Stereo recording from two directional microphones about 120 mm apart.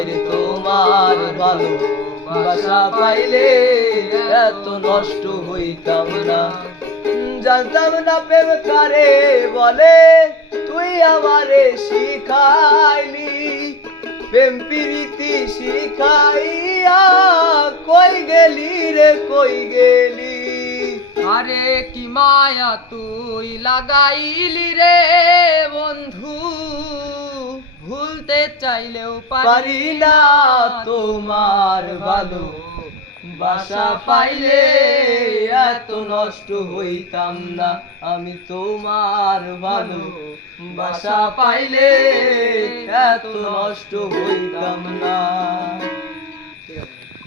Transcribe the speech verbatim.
তোমার ভালোবাসা পাইলে এত নষ্ট হইতাম না। জানতাম না প্রেম কারে বলে, তুই আমারে শিখাইলি। প্রেম প্রীতি শিখাইয়া কই গেলি রে কই গেলি। আরে কি মায়া তুই লাগাইলি রে বন্ধু, ভুলতে চাইলেও পারি না। তোমার ভালোবাসা পাইলে এত নষ্ট হইতাম না। আমি তোমার ভালোবাসা পাইলে এত নষ্ট হইতাম না।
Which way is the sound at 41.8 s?
35° left (ahead or behind).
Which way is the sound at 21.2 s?
30° left (ahead or behind).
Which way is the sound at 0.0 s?
35° left (ahead or behind).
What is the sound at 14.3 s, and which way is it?
Music, 35° left (ahead or behind).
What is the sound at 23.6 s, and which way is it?
Music, 40° left (ahead or behind).